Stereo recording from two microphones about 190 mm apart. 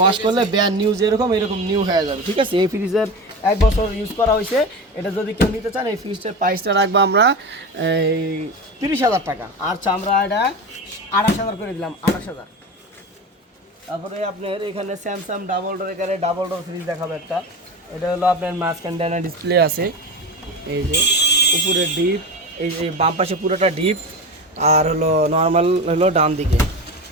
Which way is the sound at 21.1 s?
60° left (ahead or behind).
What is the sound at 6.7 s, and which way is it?
Speech, 70° right (ahead or behind).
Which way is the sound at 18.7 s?
25° right (ahead or behind).